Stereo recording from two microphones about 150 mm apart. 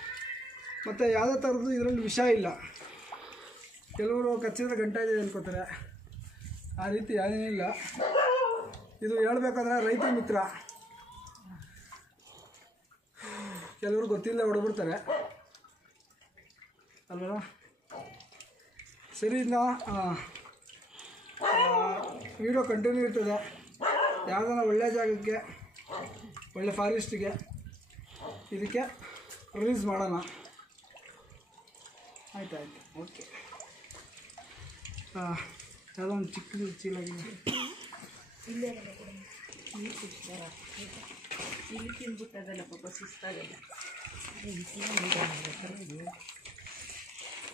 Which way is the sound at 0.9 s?
5° left (ahead or behind).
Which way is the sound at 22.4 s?
5° left (ahead or behind).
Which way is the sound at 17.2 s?
Centre (ahead or behind).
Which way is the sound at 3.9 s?
5° left (ahead or behind).